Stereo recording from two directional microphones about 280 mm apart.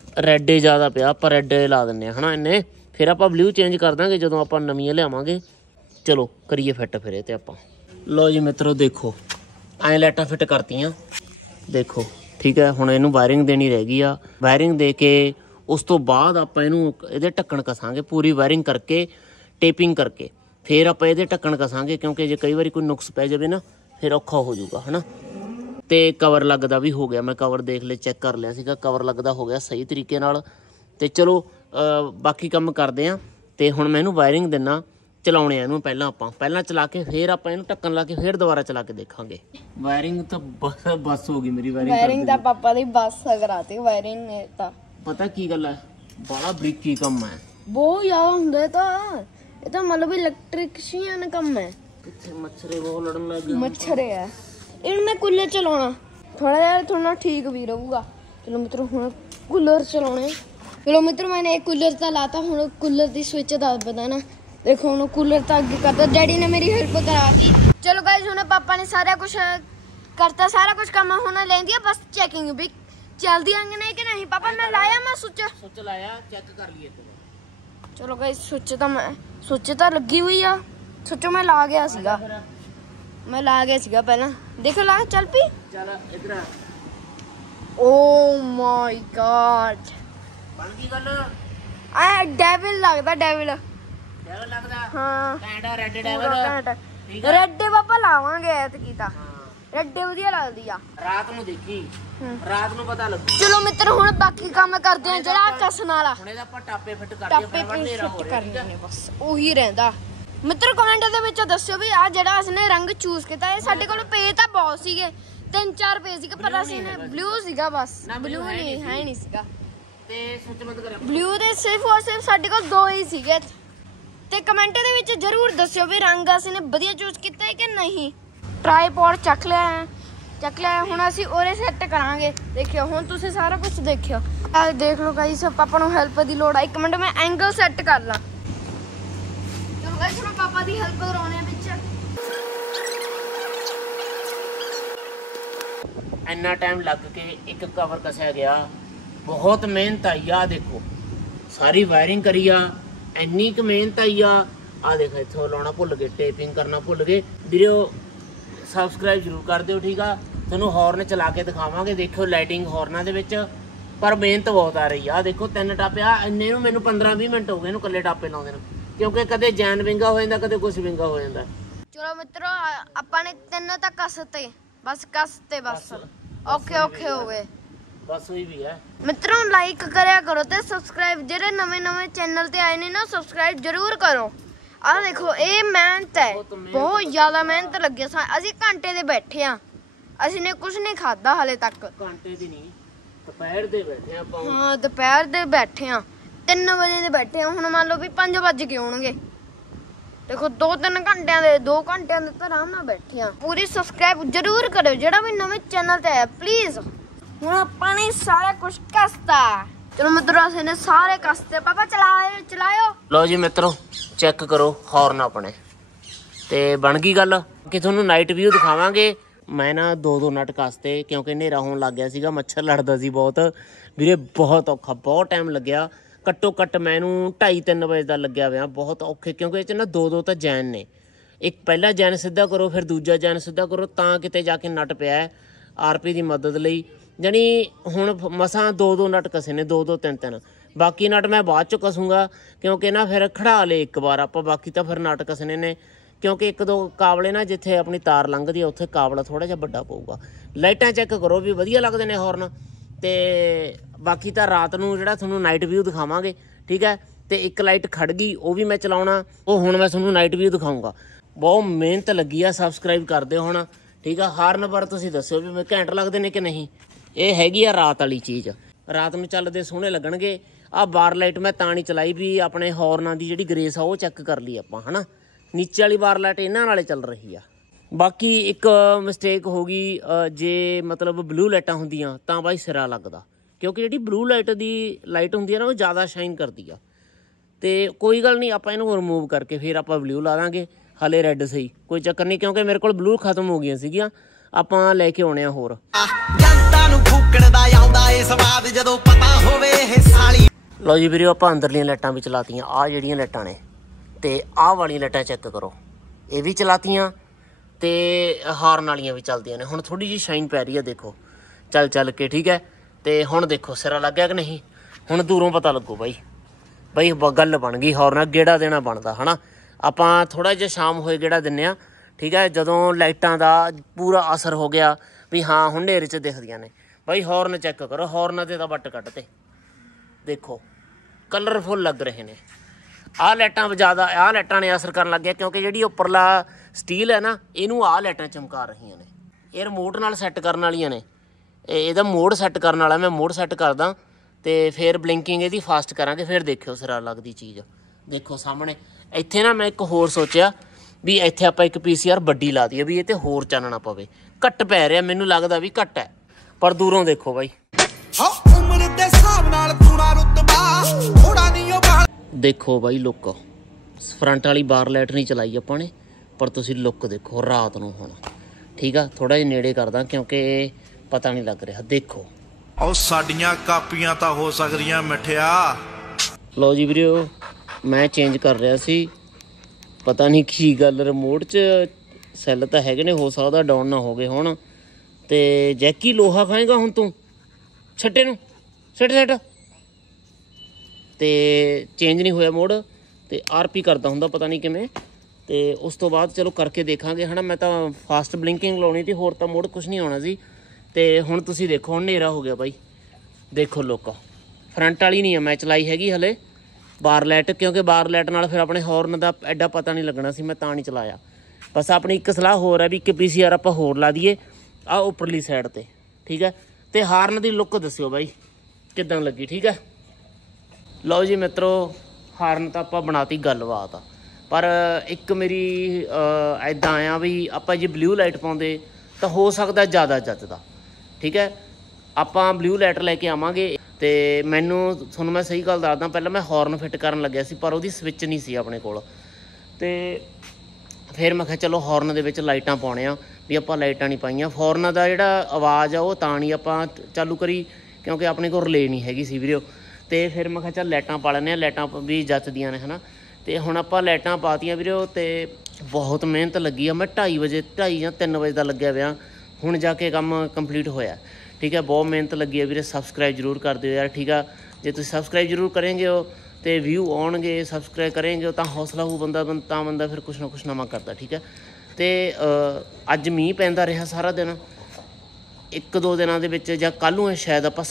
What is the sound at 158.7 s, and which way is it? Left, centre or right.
Speech, centre.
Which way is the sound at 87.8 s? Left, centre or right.
Centre.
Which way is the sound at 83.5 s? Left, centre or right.
Right.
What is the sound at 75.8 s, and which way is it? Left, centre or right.
Speech, centre.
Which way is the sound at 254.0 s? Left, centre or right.
Centre.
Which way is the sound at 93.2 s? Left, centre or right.
Centre.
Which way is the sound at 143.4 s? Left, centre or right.
Centre.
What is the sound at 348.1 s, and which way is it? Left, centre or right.
A man's voice, centre.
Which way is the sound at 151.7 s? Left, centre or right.
Left.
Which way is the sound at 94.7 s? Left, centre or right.
Centre.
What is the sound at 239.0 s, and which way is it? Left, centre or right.
Speech, centre.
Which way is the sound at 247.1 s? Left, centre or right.
Centre.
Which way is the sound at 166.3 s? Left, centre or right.
Left.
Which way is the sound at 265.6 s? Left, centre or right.
Centre.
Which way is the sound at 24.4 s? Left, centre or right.
Centre.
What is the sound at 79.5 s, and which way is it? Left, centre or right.
A woman's voice, centre.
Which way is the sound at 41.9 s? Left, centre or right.
Centre.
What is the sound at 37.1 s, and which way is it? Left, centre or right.
Speech, centre.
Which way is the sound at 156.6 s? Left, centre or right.
Left.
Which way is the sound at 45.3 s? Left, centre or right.
Centre.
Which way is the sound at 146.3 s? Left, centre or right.
Centre.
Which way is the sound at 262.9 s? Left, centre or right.
Centre.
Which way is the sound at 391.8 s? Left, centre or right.
Centre.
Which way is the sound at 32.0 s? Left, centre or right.
Centre.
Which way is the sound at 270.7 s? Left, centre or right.
Centre.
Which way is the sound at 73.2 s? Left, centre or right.
Centre.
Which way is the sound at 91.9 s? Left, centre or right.
Centre.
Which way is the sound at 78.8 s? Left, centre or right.
Right.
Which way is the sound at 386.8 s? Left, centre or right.
Centre.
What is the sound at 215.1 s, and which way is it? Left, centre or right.
Speech, centre.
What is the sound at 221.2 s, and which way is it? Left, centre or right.
Speech, centre.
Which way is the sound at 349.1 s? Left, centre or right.
Centre.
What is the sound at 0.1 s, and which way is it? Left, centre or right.
Speech, centre.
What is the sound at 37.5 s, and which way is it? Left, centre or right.
Speech, centre.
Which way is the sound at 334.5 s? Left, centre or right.
Centre.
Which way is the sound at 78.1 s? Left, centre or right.
Centre.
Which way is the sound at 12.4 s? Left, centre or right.
Centre.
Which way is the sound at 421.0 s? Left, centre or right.
Centre.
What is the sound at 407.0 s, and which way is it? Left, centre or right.
A man's voice, centre.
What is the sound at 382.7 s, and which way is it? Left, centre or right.
Speech, centre.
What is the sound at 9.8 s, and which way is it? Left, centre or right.
Speech, centre.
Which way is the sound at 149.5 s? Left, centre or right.
Centre.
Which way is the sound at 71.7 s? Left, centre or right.
Centre.